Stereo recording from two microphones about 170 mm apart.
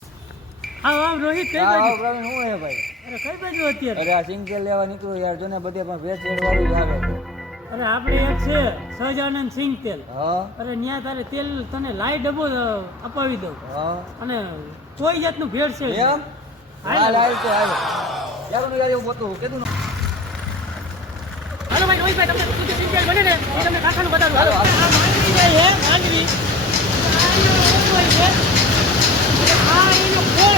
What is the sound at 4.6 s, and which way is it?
Speech, 35° right (ahead or behind).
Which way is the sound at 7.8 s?
20° right (ahead or behind).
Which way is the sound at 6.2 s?
Centre (ahead or behind).